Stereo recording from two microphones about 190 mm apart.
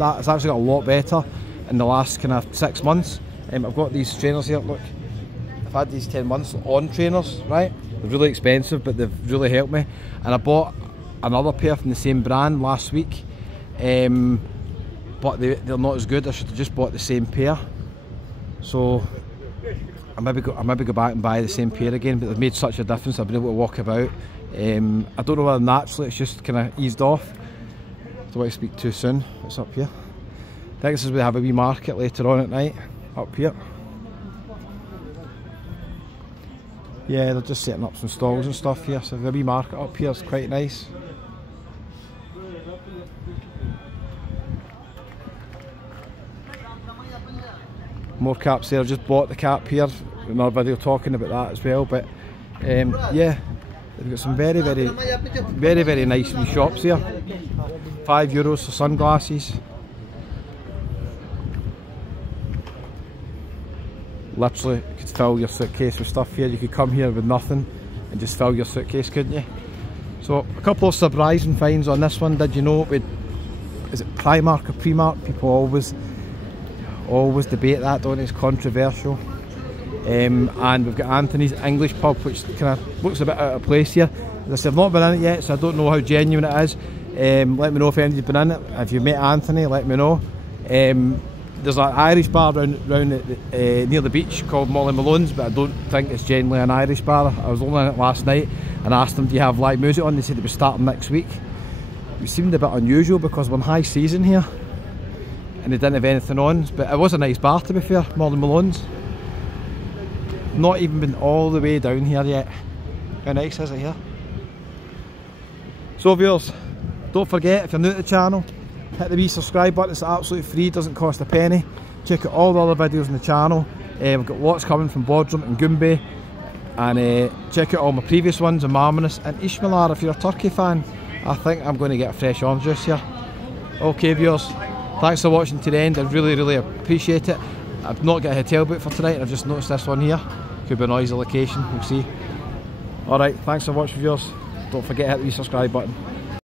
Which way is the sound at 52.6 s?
5° left (ahead or behind).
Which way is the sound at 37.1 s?
15° right (ahead or behind).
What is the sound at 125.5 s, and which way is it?
A man's voice, 10° right (ahead or behind).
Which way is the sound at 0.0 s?
10° right (ahead or behind).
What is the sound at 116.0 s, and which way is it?
Speech, 5° left (ahead or behind).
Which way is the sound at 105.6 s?
10° right (ahead or behind).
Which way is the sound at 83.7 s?
5° right (ahead or behind).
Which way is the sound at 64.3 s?
5° right (ahead or behind).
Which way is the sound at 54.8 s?
45° left (ahead or behind).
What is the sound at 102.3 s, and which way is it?
Speech, 10° right (ahead or behind).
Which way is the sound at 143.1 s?
5° left (ahead or behind).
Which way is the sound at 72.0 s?
5° right (ahead or behind).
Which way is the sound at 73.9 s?
15° right (ahead or behind).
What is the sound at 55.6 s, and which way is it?
A man's voice, 5° right (ahead or behind).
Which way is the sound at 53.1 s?
5° right (ahead or behind).